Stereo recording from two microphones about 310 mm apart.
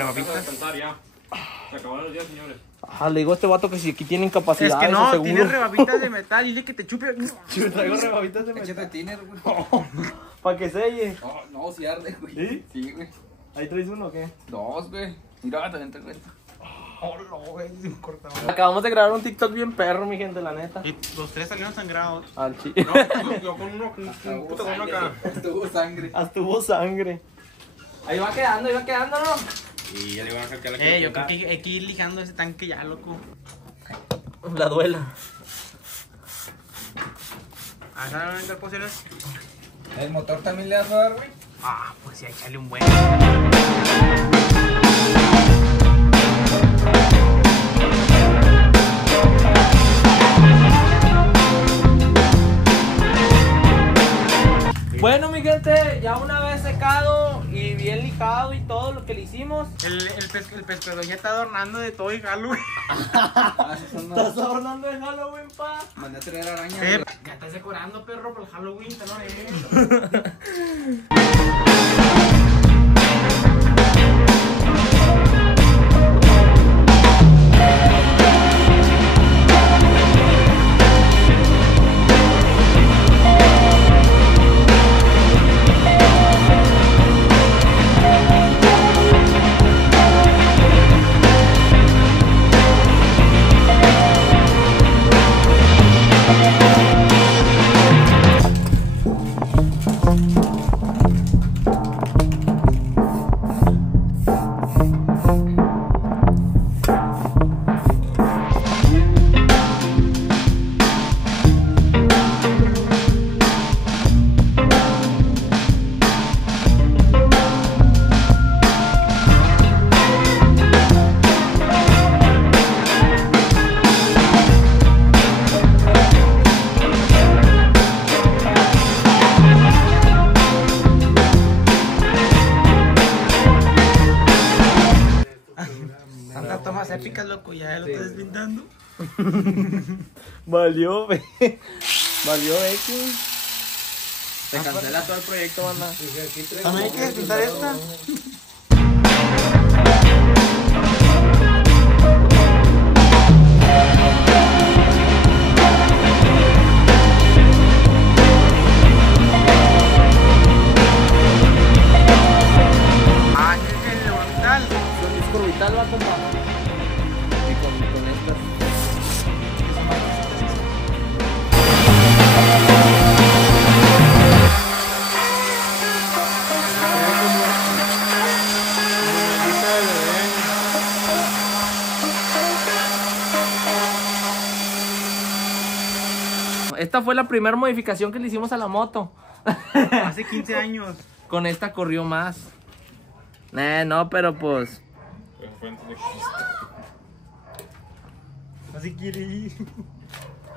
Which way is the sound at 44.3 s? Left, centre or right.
Centre.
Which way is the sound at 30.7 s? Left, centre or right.
Centre.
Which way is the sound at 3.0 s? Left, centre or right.
Centre.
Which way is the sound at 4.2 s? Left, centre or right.
Centre.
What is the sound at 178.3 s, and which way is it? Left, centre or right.
Vacuum cleaner, centre.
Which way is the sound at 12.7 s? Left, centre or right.
Centre.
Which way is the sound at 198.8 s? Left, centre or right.
Centre.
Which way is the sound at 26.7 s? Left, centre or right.
Centre.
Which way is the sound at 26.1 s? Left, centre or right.
Left.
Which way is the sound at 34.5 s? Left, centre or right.
Centre.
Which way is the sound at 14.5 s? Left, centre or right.
Centre.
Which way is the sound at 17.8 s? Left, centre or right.
Centre.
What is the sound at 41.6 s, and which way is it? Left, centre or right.
Speech, centre.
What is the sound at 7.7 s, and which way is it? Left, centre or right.
Speech, left.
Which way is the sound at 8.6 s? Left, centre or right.
Centre.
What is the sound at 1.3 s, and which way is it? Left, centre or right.
Speech, centre.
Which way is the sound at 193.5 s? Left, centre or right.
Centre.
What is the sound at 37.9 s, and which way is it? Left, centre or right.
Speech, centre.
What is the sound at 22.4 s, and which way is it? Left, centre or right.
Speech, centre.